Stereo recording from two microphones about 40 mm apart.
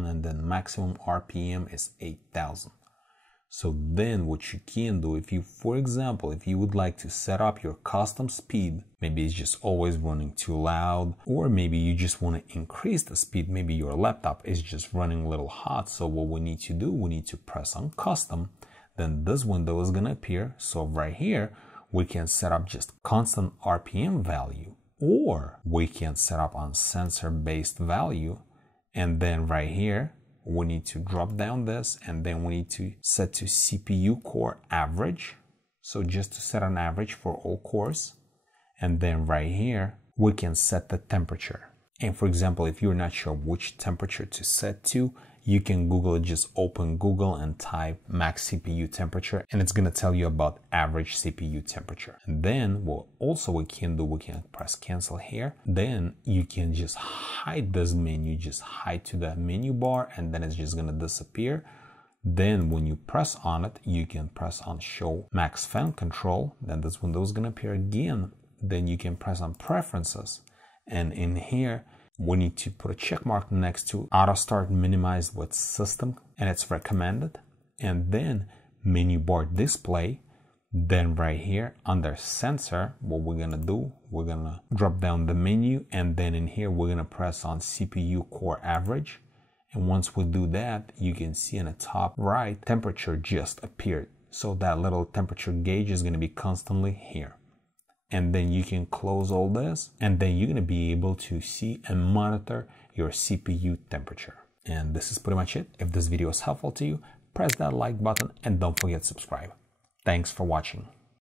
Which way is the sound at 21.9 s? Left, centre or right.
Left.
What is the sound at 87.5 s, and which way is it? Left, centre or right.
Speech, left.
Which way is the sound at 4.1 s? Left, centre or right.
Centre.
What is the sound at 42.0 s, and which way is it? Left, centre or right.
Speech, left.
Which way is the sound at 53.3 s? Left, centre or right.
Left.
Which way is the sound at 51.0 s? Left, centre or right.
Left.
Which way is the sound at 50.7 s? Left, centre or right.
Left.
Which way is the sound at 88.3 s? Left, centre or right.
Centre.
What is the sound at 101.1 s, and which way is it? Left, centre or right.
Speech, left.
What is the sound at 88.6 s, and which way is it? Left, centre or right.
Speech, left.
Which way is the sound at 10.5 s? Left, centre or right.
Left.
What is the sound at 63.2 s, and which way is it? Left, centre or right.
Speech, left.